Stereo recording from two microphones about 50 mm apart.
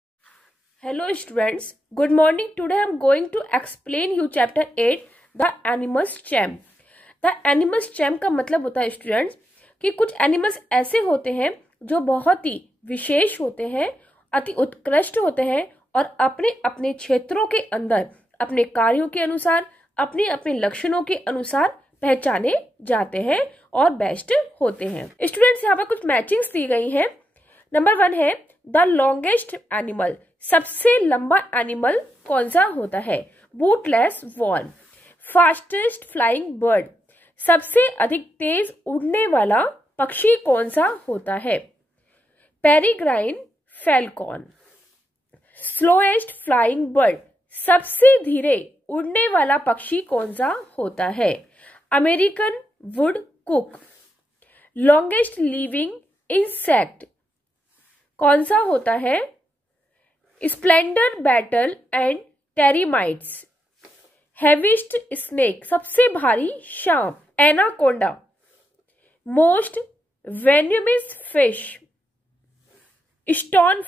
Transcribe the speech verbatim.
Hello students, good morning. Today I am going to explain you chapter eight, the animals champ. The animals champ का मतलब होता है students कि कुछ animals ऐसे होते हैं जो बहुत ही विशेष होते हैं, अति उत्कृष्ट होते हैं और अपने अपने क्षेत्रों के अंदर अपने कार्यों के अनुसार, अपने अपने लक्षणों के अनुसार पहचाने जाते हैं और बेस्ट होते हैं। स्टूडेंट्स यहाँ पर कुछ मैचिंग्स दी गई हैं। नंबर वन है द लॉन्गेस्ट एनिमल, सबसे लंबा एनिमल कौन सा होता है? बूटलेस वॉल। फास्टेस्ट फ्लाइंग बर्ड, सबसे अधिक तेज उड़ने वाला पक्षी कौन सा होता है? पेरिग्राइन फैल्कॉन। स्लोएस्ट फ्लाइंग बर्ड, सबसे धीरे उड़ने वाला पक्षी कौन सा होता है? American would cook. Longest living insect कौन सा होता है? Splendor battle and टेरिमाइट्स। हेवीस्ट स्नेक, सबसे भारी सांप। Anaconda. Most venomous fish. Stone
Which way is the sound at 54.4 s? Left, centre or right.
Left.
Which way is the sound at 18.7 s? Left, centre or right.
Left.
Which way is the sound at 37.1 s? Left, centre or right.
Left.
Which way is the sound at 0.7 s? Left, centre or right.
Left.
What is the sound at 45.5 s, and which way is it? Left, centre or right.
A woman's voice, left.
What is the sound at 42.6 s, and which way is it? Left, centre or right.
A woman's voice, left.